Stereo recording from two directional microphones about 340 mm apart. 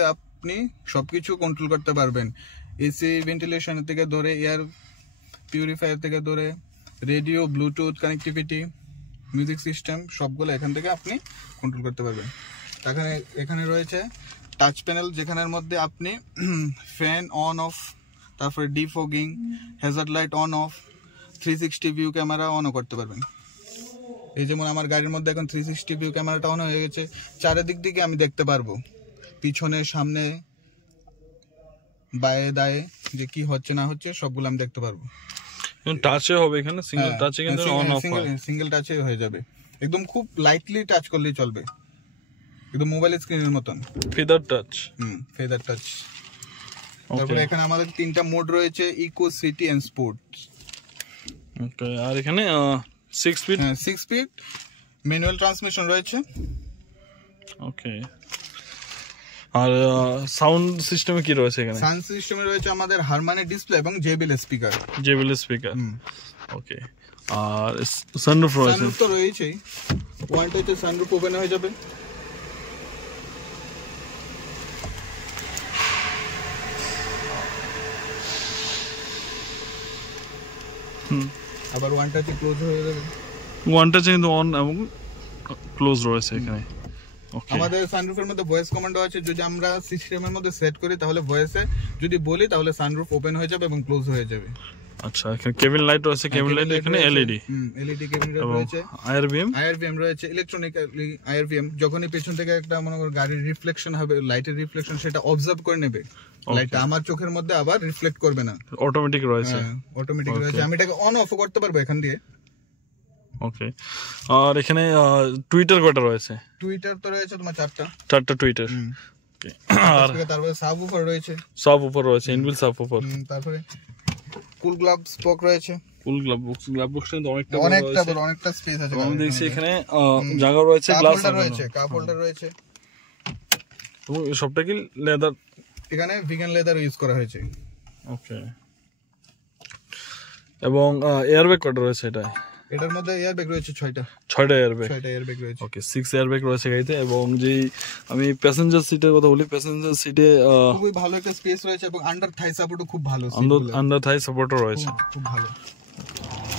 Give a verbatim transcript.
আপনি সবকিছু কন্ট্রোল করতে পারবেন। এসি ভেন্টিলেশন থেকে ধরে, এয়ার পিউরিফায়ার থেকে ধরে, radio, Bluetooth connectivity, music system সবগুলো এখান থেকে আপনি কন্ট্রোল করতে পারবেন। এখানে এখানে রয়েছে টাচ প্যানেল, যেখানের মধ্যে আপনি ফ্যান অন অফ, তারপরে ডিফগিং, Hazard light on of, three sixty view camera অনও করতে পারবেন। এই যেমন আমার গাড়ির মধ্যে এখন থ্রি সিক্সটি ভিউ ক্যামেরাটা অন হয়ে গেছে, চারিদিক দিকে আমি দেখতে পারবো, পিছনে, সামনে, বায়ে দায়ে যে কি হচ্ছে না হচ্ছে সবগুলো আমি দেখতে পারবো। টাচে হবে এখানে, সিঙ্গেল টাচে কিন্তু অন অফ হয়, সিঙ্গেল টাচে হয়ে যাবে, একদম খুব লাইটলি টাচ করলেই চলবে, একদম মোবাইল স্ক্রিনের মতন, ফেদার টাচ। হুম ফেদার টাচ। তারপরে এখানে আমাদের তিনটা মোড রয়েছে, ইকো, সিটি এন্ড স্পোর্টস। ওকে, আর এখানে সিক্স স্পিড, হ্যাঁ সিক্স স্পিড ম্যানুয়াল ট্রান্সমিশন রয়েছে। ওকে, আর সাউন্ড সিস্টেমে কি রয়েছে এখানে? সাউন্ড সিস্টেমে রয়েছে আমাদের হারমানি ডিসপ্লে এবং জেবিএল স্পিকার। জেবিএল স্পিকার, ওকে। আর সানরুফ রয়েছে? সানরুফ তো রয়েছেই, পয়েন্ট হচ্ছে সানরুফ ওপেন হয়ে যাবে। হুম, আবার ওয়ান টাচে ক্লোজ হয়ে যাবে। ওয়ান টাচে কিন্তু অন এবং ক্লোজ রয়েছে এখানে। আমাদের সানরুফের মধ্যে ভয়েস কমান্ড আছে, যদি আমরা সিস্টেমের মধ্যে সেট করি তাহলে ভয়েসে যদি বলি তাহলে সানরুফ ওপেন হয়ে যাবে এবং ক্লোজ হয়ে যাবে। আচ্ছা, এখানে কেবিন লাইট রয়েছে, কেবিন লাইট এখানে এলইডি, হুম এলইডি কেবিন লাইট রয়েছে, আইআরভিএম, আইআরভিএম রয়েছে, ইলেকট্রনিক্যালি আইআরভিএম, যখনই পেছন থেকে একটা মনে করো গাড়ির রিফ্লেকশন হবে, লাইটের রিফ্লেকশন, সেটা অবজার্ভ করে নেবে, লাইটটা আমার চোখের মধ্যে আবার রিফ্লেক্ট করবে না, অটোমেটিক রয়েছে, অটোমেটিক রয়েছে। আমি এটাকে অন অফ করতে পারবো এখান দিয়ে। ওকে, আর এখানে টুইটার কয়টা রয়েছে? টুইটার তো রয়েছে তোমার চারটা, চারটা টুইটার। ওকে, আর তারপরে সাবউফার রয়েছে, সাবউফার রয়েছে, ইনবিল্ট সাবউফার। তারপরে কুল গ্লাভ স্পক রয়েছে, কুল গ্লাভ বক্স, গ্লাভ বক্সটা কিন্তু অনেকটা বড়, অনেকটা বড়, অনেকটা স্পেস আছে। আমি দেখছি এখানে জায়গা রয়েছে, গ্লাস রয়েছে, কাপ হোল্ডার রয়েছে। তো সবটা কি লেদার? এখানে ভিগান লেদার ইউজ করা হয়েছে। ওকে, এবং এয়ারব্যাগ কয়টা রয়েছে এটা? এটার মধ্যে এয়ারব্যাগ রয়েছে ছয়টা, ছয়টা এয়ারব্যাগ, ছয়টা এয়ারব্যাগ রয়েছে। ওকে, সিক্স এয়ারব্যাগ রয়েছে গাড়িতে। এবং যে আমি প্যাসেঞ্জার সিটের কথা বলি, প্যাসেঞ্জার সিটে খুবই ভালো একটা স্পেস রয়েছে এবং আন্ডার থাই সাপোর্টও খুব ভালো, আন্ডার থাই সাপোর্টও রয়েছে, খুব ভালো।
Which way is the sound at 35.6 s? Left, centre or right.
Centre.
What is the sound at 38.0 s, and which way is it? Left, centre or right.
A man's voice, left.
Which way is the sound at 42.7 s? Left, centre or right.
Left.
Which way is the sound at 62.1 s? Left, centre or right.
Left.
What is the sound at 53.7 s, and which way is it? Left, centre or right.
A man's voice, left.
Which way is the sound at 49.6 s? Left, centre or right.
Left.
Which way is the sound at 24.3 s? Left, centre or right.
Left.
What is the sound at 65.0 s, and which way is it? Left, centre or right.
Speech, centre.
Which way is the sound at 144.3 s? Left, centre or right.
Centre.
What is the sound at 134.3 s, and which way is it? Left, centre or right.
Speech, centre.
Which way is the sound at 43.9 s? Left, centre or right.
Centre.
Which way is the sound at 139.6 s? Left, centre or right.
Centre.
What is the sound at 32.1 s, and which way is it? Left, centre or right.
A man's voice, left.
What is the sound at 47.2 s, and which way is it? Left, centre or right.
Speech, left.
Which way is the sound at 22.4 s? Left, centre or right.
Left.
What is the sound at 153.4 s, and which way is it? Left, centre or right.
Speech, centre.